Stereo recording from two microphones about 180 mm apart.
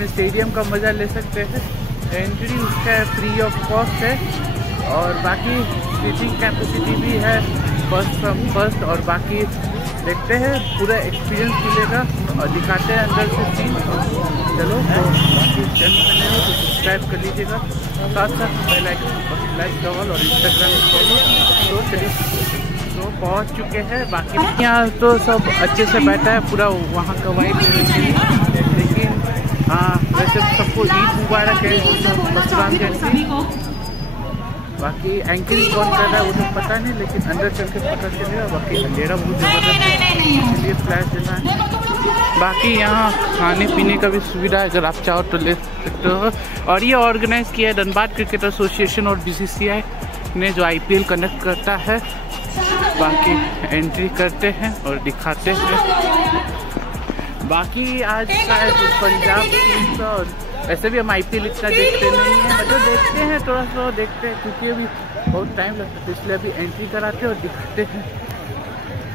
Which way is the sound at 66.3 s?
15° right (ahead or behind).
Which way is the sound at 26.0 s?
5° left (ahead or behind).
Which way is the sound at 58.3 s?
65° right (ahead or behind).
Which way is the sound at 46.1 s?
15° right (ahead or behind).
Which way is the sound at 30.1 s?
20° right (ahead or behind).